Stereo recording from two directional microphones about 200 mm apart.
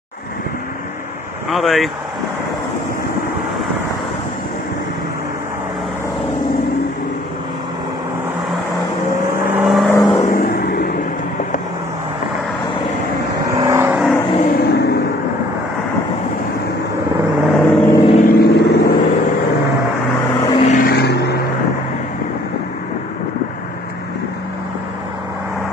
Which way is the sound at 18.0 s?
35° left (ahead or behind).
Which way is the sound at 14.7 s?
55° left (ahead or behind).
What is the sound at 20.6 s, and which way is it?
Vehicle, 40° left (ahead or behind).